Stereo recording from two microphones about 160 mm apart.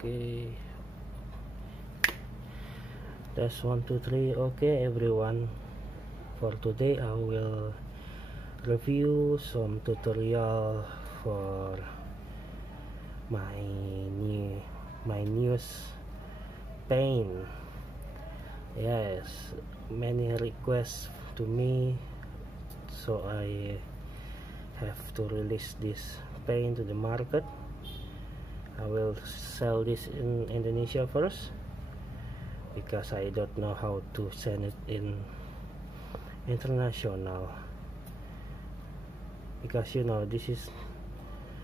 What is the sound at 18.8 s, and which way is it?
Speech, 20° right (ahead or behind).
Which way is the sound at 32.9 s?
25° right (ahead or behind).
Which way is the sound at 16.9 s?
20° right (ahead or behind).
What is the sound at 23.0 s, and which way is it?
Speech, 20° right (ahead or behind).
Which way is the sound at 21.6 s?
20° right (ahead or behind).